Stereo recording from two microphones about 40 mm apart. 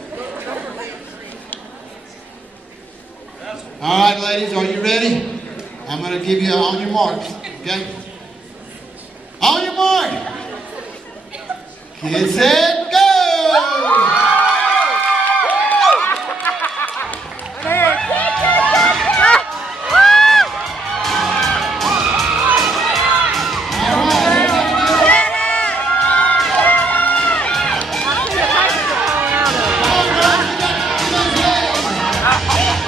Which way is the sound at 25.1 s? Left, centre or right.
Left.